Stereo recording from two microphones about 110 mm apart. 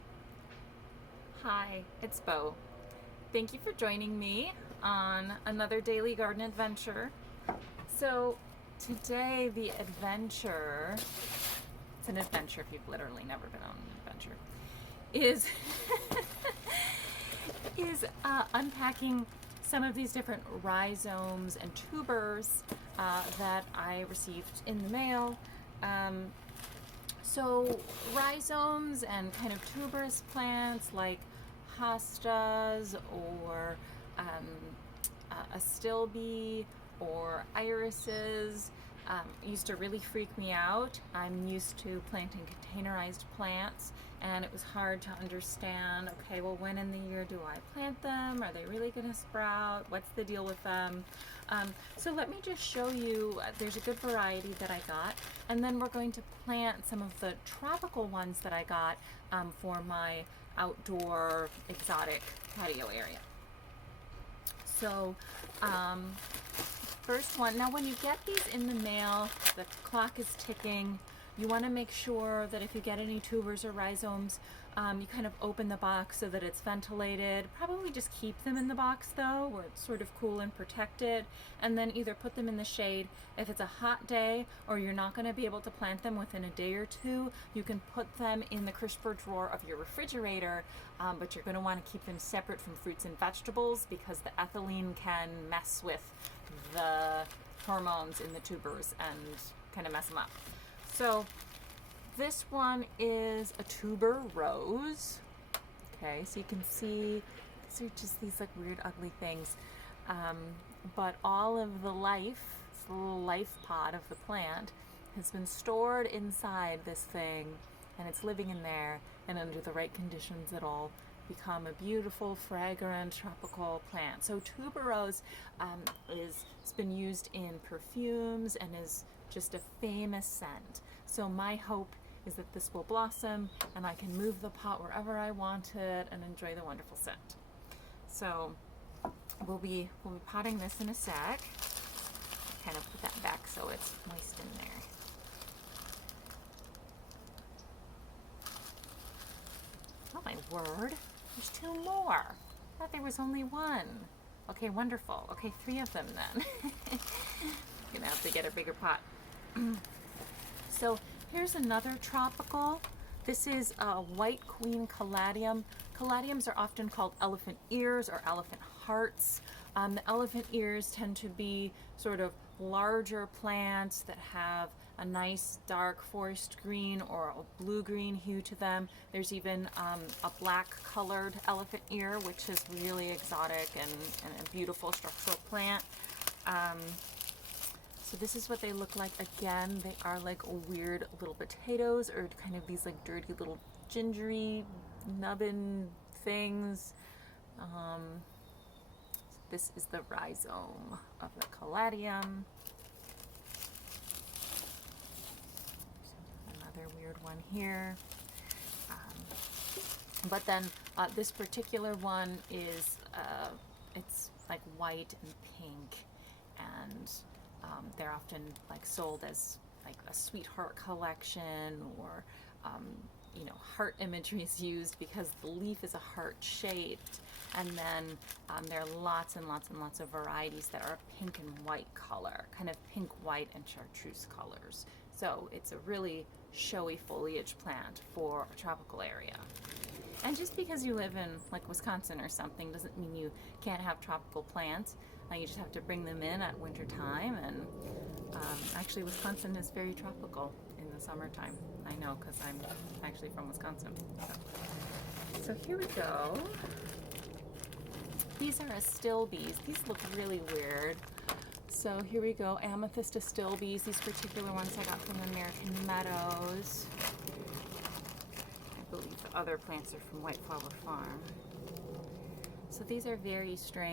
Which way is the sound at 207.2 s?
25° right (ahead or behind).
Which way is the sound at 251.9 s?
40° right (ahead or behind).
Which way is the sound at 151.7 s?
30° right (ahead or behind).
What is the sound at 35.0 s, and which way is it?
Speech, 35° right (ahead or behind).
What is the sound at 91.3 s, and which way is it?
Speech, 30° right (ahead or behind).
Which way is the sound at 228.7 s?
35° right (ahead or behind).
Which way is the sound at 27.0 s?
40° right (ahead or behind).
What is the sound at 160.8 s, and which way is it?
A woman's voice, 30° right (ahead or behind).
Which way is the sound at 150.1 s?
15° right (ahead or behind).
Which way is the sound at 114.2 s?
35° right (ahead or behind).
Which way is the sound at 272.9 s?
35° right (ahead or behind).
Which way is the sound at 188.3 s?
30° right (ahead or behind).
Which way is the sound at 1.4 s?
30° right (ahead or behind).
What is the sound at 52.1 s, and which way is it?
Speech, 35° right (ahead or behind).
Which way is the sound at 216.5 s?
35° right (ahead or behind).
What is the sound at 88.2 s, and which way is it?
Speech, 30° right (ahead or behind).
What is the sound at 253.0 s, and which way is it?
Speech, 35° right (ahead or behind).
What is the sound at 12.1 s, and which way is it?
Speech, 35° right (ahead or behind).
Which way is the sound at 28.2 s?
40° right (ahead or behind).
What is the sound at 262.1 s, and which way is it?
Speech, 65° right (ahead or behind).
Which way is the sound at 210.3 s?
30° right (ahead or behind).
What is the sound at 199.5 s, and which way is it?
Speech, 30° right (ahead or behind).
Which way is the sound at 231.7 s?
30° right (ahead or behind).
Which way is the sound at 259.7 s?
10° right (ahead or behind).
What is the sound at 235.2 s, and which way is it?
A woman's voice, 35° right (ahead or behind).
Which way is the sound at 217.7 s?
40° right (ahead or behind).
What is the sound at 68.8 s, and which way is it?
Speech, 45° right (ahead or behind).